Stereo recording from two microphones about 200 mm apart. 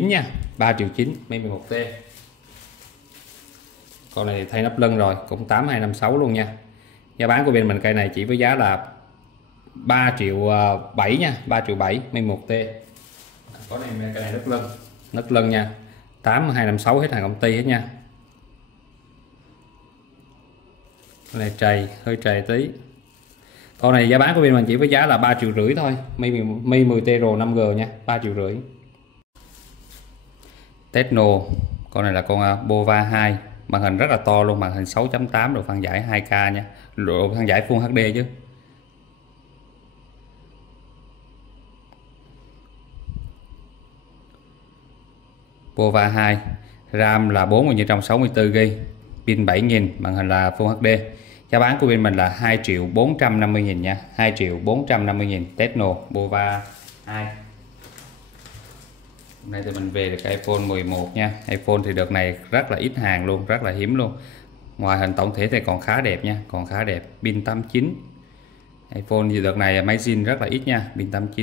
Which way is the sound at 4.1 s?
65° left (ahead or behind).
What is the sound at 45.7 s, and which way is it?
A man's voice, 55° left (ahead or behind).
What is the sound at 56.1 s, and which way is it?
Speech, 55° left (ahead or behind).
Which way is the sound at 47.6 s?
55° left (ahead or behind).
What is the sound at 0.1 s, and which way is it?
Speech, 40° left (ahead or behind).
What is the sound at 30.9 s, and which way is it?
A man's voice, 55° left (ahead or behind).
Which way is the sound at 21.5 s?
60° left (ahead or behind).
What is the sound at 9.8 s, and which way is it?
Speech, 55° left (ahead or behind).